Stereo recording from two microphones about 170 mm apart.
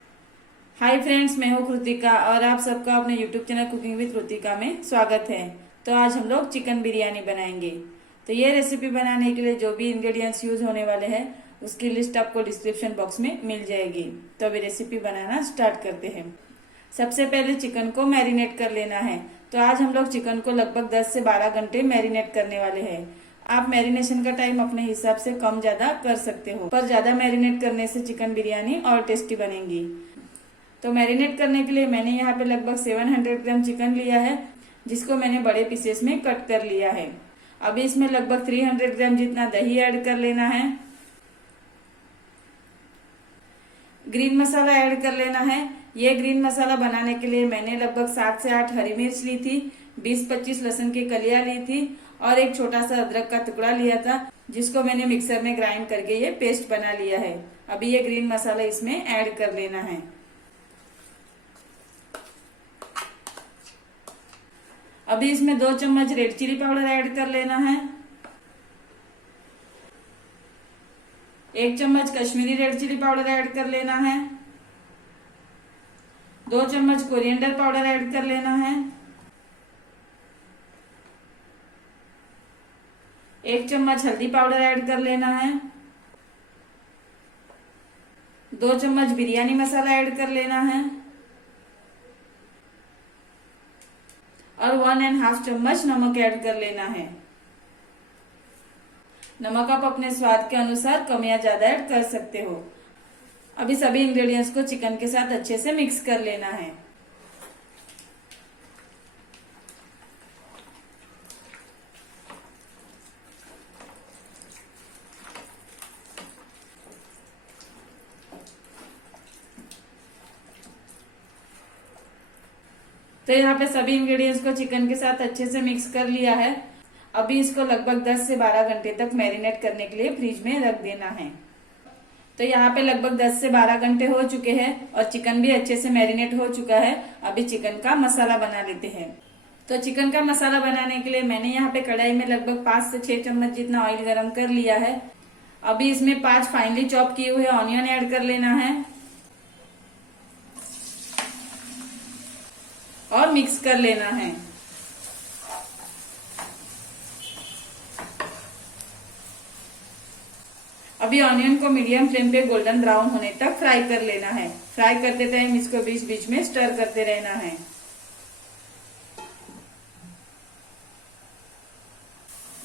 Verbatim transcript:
Hi friends, मैं हूँ कृतिका और आप सबका अपने YouTube channel cooking with Kritika में स्वागत है। तो आज हम लोग चिकन बिरयानी बनाएंगे। तो ये रेसिपी बनाने के लिए जो भी इंग्रेडिएंट्स यूज होने वाले हैं उसकी लिस्ट आपको डिस्क्रिप्शन बॉक्स में मिल जाएगी। तो अभी रेसिपी बनाना स्टार्ट करते हैं। सबसे पहले चिकन को मैरिनेट कर लेना है। तो आज हम लोग चिकन को लगभग दस से बारह घंटे मैरिनेट करने वाले हैं। आप मैरिनेशन का टाइम अपने हिसाब से कम ज्यादा कर सकते हो, पर ज्यादा मैरिनेट करने से चिकन बिरयानी और टेस्टी बनेगी। तो मैरिनेट करने के लिए मैंने यहाँ पे लगभग सात सौ ग्राम चिकन लिया है, जिसको मैंने बड़े पीसेस में कट कर लिया है। अभी इसमें लगभग तीन सौ ग्राम जितना दही ऐड कर लेना है। ग्रीन मसाला ऐड कर लेना है। ये ग्रीन मसाला बनाने के लिए मैंने लगभग सात से आठ हरी मिर्च ली थी, बीस पच्चीस लहसुन की कलियां ली थी और एक छोटा सा अदरक का टुकड़ा लिया था, जिसको मैंने मिक्सर में ग्राइंड करके ये पेस्ट बना लिया है। अभी ये ग्रीन मसाला इसमें ऐड कर लेना है। अभी इसमें दो चम्मच रेड चिली पाउडर ऐड कर लेना है। एक चम्मच Kashmiri red chilli powder add कर लेना है। दो चम्मच कोरिएंडर पाउडर ऐड कर लेना है। एक चम्मच हल्दी पाउडर ऐड कर लेना है। दो चम्मच बिरयानी मसाला ऐड कर लेना है और वन एंड हाफ चम्मच नमक ऐड कर लेना है। नमक आप अपने स्वाद के अनुसार कम या ज्यादा ऐड कर सकते हो। अभी सभी इंग्रेडिएंट्स को चिकन के साथ अच्छे से मिक्स कर लेना है। तो यहाँ पे सभी इंग्रेडिएंट्स को चिकन के साथ अच्छे से मिक्स कर लिया है। अभी इसको लगभग दस से बारह घंटे तक मैरिनेट करने के लिए फ्रिज में रख देना है। तो यहाँ पे लगभग दस से बारह घंटे हो चुके हैं और चिकन भी अच्छे से मैरिनेट हो चुका है। अभी चिकन का मसाला बना लेते हैं। तो चिकन का मसाला बनाने के लिए मैंने यहाँ पे कढ़ाई में लगभग पांच से छह चम्मच जितना ऑयल गरम कर लिया है। अभी इसमें पांच फाइनली चॉप किए हुए ऑनियन ऐड कर लेना है और मिक्स कर लेना है। अभी ऑनियन को मीडियम फ्लेम पे गोल्डन ब्राउन होने तक फ्राई कर लेना है। फ्राई करते टाइम इसको बीच बीच में स्टर करते रहना है।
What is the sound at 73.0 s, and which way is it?
A woman's voice, 65° right (ahead or behind).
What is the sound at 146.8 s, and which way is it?
A woman's voice, 55° right (ahead or behind).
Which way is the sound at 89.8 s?
60° right (ahead or behind).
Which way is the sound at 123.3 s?
55° right (ahead or behind).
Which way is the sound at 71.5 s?
65° right (ahead or behind).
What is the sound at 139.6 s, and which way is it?
A woman's voice, 60° right (ahead or behind).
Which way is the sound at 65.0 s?
50° right (ahead or behind).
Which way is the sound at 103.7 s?
55° right (ahead or behind).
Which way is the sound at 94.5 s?
60° right (ahead or behind).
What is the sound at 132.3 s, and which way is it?
A woman's voice, 55° right (ahead or behind).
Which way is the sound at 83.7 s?
60° right (ahead or behind).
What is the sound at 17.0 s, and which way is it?
A woman's voice, 50° right (ahead or behind).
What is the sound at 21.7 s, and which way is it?
A woman's voice, 50° right (ahead or behind).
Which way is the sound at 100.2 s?
55° right (ahead or behind).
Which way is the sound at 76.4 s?
70° right (ahead or behind).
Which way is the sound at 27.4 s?
50° right (ahead or behind).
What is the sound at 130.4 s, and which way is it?
A woman's voice, 55° right (ahead or behind).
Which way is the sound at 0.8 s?
50° right (ahead or behind).